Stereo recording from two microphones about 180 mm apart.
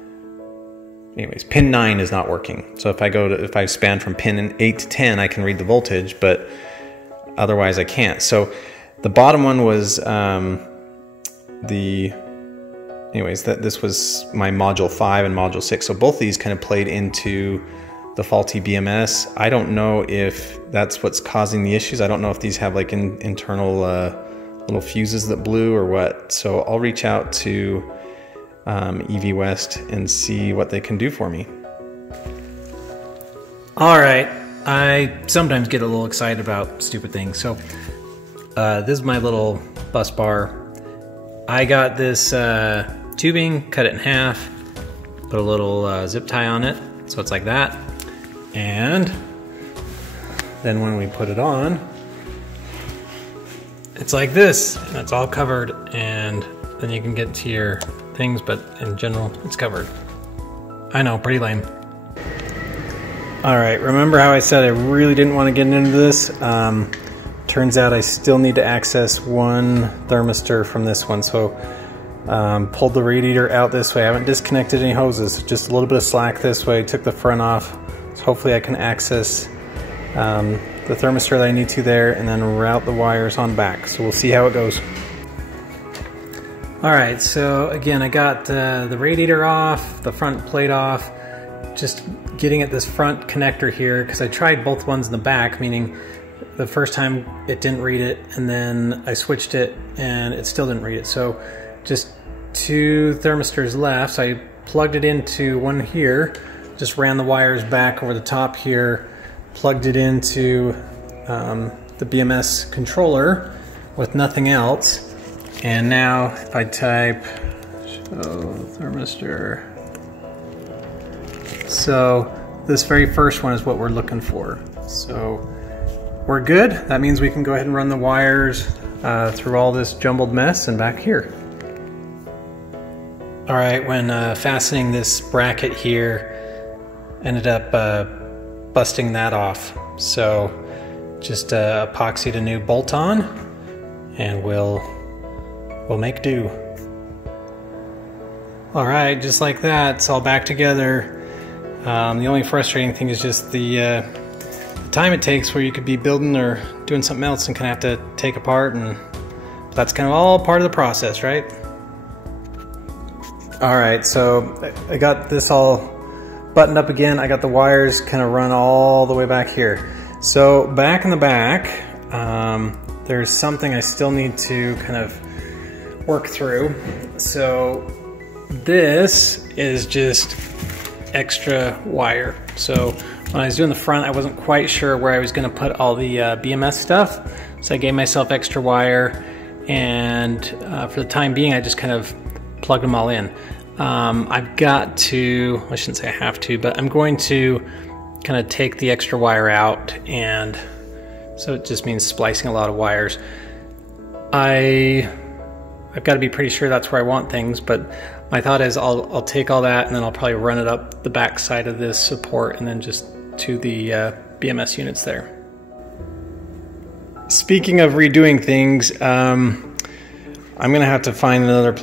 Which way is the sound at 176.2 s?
5° right (ahead or behind).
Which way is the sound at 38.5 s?
5° right (ahead or behind).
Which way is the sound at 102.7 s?
15° right (ahead or behind).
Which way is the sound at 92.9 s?
10° right (ahead or behind).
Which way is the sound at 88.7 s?
15° right (ahead or behind).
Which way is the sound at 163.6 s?
20° right (ahead or behind).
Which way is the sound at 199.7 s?
5° right (ahead or behind).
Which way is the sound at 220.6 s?
Centre (ahead or behind).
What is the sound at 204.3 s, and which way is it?
Speech, 10° right (ahead or behind).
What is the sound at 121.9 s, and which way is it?
Speech, 5° right (ahead or behind).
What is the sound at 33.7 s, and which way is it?
Speech, 5° right (ahead or behind).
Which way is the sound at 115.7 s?
5° left (ahead or behind).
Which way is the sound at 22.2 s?
Centre (ahead or behind).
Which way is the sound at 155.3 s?
5° right (ahead or behind).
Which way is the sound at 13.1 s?
Centre (ahead or behind).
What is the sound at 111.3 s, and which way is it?
Speech, 15° right (ahead or behind).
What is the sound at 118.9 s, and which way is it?
Speech, 10° left (ahead or behind).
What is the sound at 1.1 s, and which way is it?
Speech, 5° left (ahead or behind).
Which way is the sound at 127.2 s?
10° right (ahead or behind).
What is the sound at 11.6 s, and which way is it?
Speech, centre (ahead or behind).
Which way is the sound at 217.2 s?
5° right (ahead or behind).